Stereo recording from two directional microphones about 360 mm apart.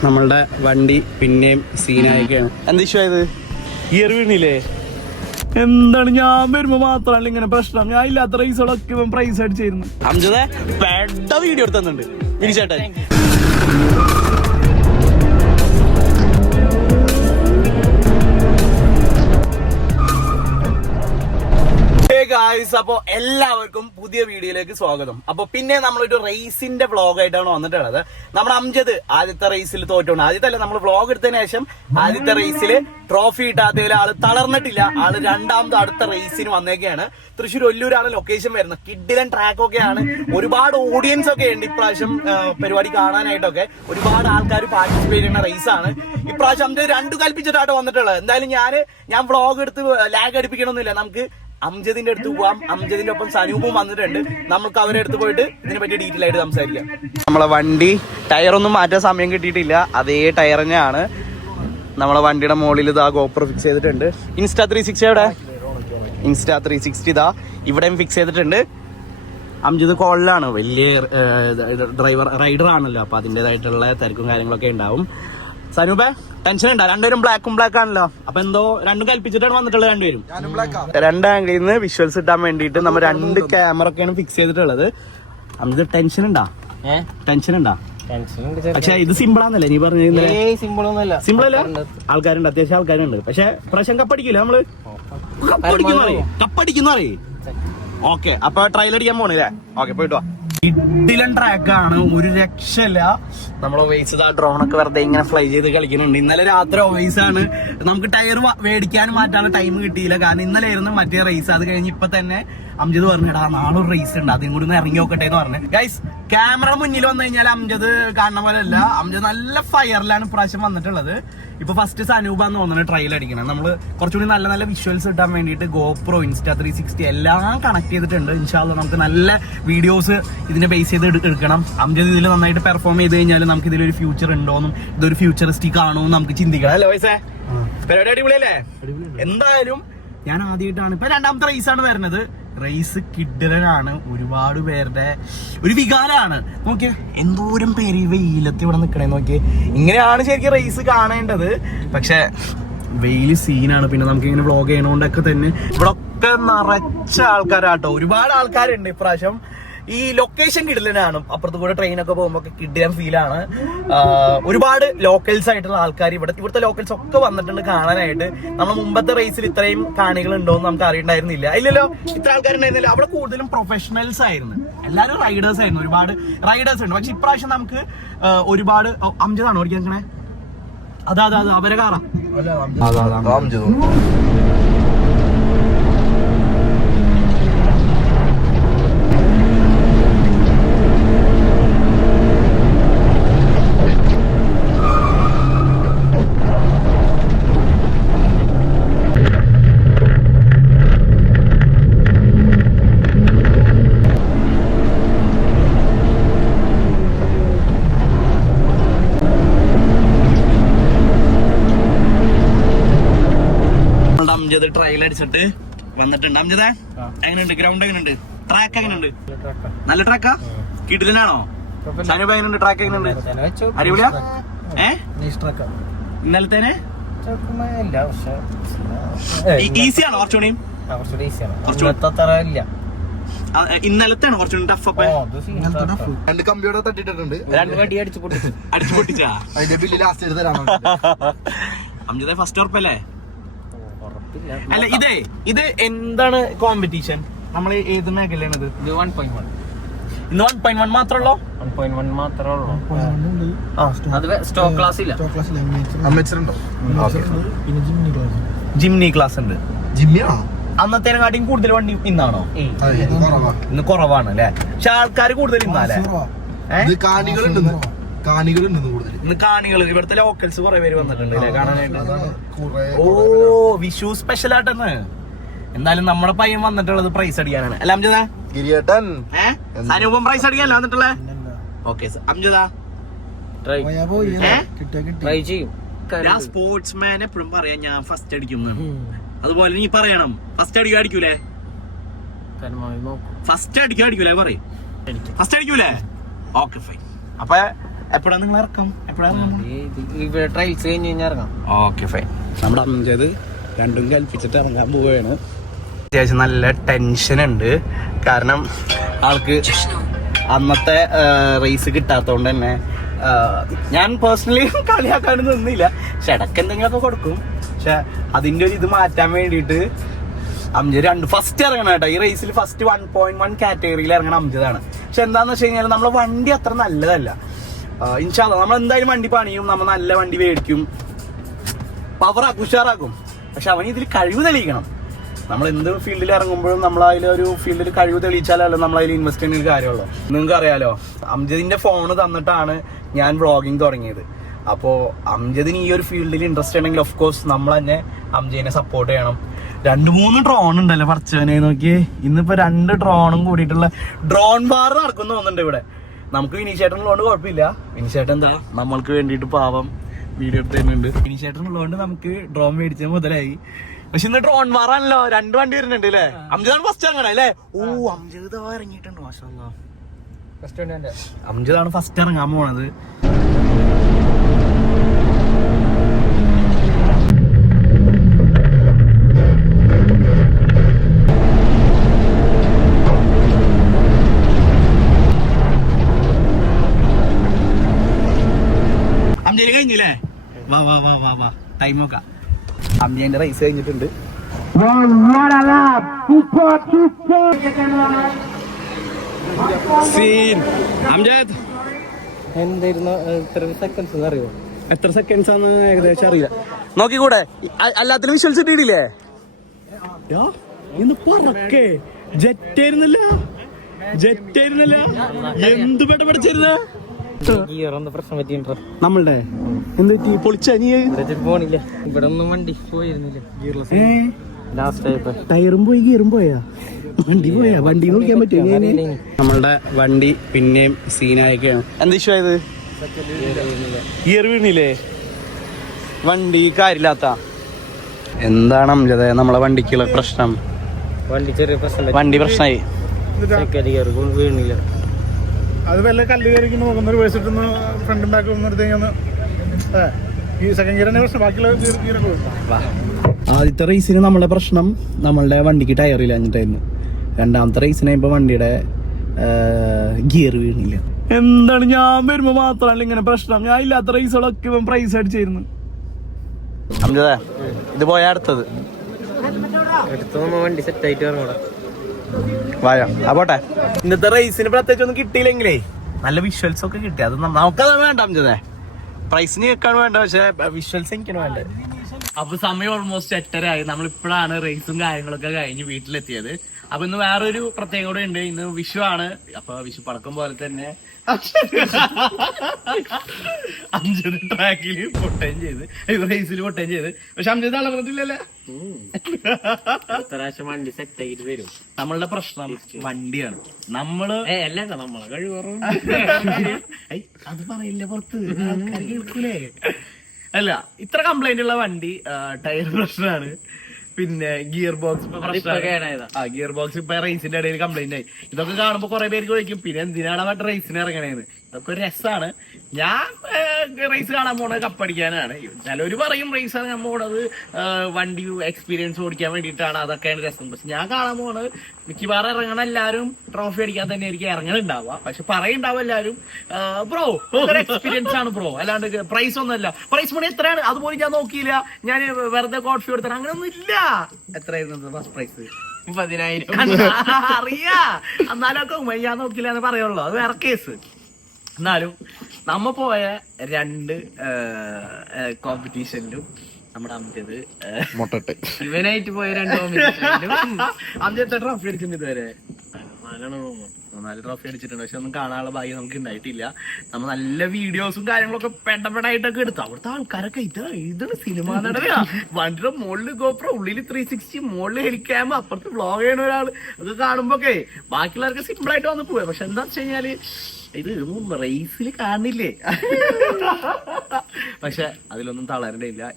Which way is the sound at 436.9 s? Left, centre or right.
Centre.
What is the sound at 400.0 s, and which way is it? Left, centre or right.
Speech, centre.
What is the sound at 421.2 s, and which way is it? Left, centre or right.
Speech, centre.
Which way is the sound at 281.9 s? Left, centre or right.
Left.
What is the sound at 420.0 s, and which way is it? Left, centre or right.
Speech, centre.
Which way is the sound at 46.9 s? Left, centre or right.
Centre.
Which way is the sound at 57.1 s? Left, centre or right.
Centre.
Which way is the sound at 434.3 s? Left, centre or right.
Centre.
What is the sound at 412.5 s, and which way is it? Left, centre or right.
Speech, left.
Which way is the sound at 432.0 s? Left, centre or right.
Centre.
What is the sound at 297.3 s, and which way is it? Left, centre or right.
Vehicle, centre.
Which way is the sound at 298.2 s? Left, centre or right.
Left.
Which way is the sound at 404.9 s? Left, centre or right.
Left.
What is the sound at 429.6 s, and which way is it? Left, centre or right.
Speech, centre.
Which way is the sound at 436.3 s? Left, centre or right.
Centre.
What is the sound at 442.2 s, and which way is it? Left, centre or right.
Speech, centre.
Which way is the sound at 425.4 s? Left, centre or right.
Left.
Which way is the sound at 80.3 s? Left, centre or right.
Centre.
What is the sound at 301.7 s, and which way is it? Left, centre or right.
Speech, centre.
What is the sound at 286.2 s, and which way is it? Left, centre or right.
Speech, left.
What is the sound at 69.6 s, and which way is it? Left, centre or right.
A man's voice, centre.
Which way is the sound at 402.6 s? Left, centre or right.
Left.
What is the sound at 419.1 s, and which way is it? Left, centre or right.
Speech, left.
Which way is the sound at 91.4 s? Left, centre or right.
Centre.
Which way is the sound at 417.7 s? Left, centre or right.
Centre.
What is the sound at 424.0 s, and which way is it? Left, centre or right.
Speech, left.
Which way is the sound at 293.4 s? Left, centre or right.
Left.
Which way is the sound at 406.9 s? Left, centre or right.
Centre.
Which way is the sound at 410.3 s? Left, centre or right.
Left.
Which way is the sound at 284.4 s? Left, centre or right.
Left.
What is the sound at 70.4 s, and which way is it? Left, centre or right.
Speech, centre.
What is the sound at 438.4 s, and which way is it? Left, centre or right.
Speech, centre.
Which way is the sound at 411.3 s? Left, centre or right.
Left.